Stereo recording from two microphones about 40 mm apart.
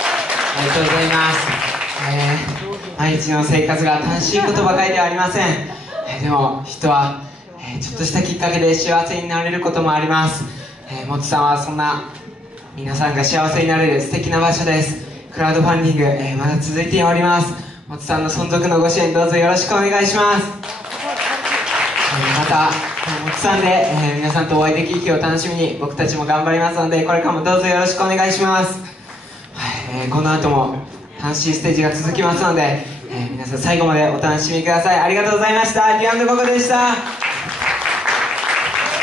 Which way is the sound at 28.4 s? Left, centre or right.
Right.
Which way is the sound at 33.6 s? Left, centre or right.
Centre.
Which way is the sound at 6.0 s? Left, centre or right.
Centre.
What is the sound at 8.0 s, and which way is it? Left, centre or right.
A man's voice, centre.